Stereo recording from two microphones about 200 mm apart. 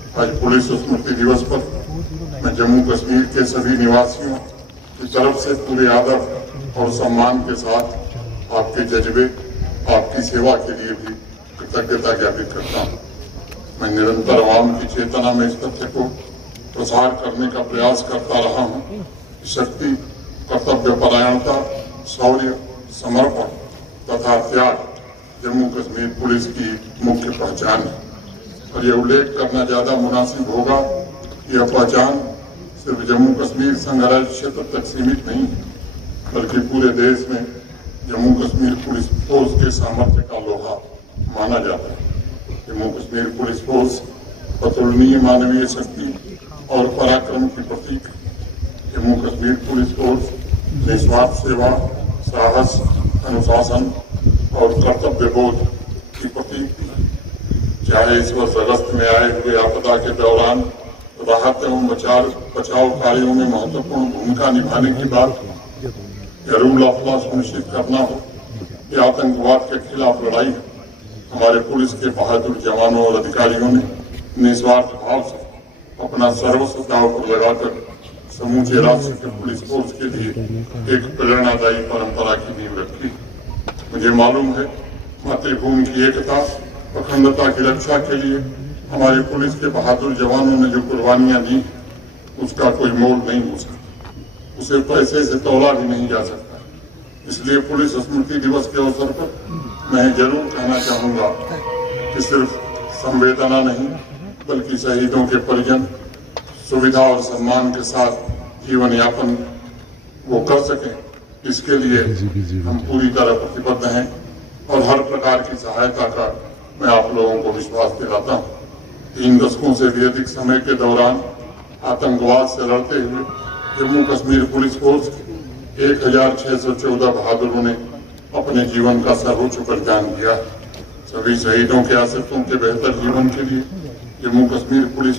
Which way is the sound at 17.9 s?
35° left (ahead or behind).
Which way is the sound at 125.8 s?
35° left (ahead or behind).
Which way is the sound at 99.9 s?
35° left (ahead or behind).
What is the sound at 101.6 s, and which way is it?
Music, 30° right (ahead or behind).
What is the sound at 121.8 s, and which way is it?
A man's voice, 35° left (ahead or behind).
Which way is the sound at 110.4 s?
35° left (ahead or behind).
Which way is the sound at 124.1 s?
35° left (ahead or behind).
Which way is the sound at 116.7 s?
35° left (ahead or behind).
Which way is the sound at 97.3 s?
35° left (ahead or behind).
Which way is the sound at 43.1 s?
35° left (ahead or behind).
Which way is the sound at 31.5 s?
35° left (ahead or behind).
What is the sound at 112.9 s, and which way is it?
A man's voice, 35° left (ahead or behind).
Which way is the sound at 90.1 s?
35° left (ahead or behind).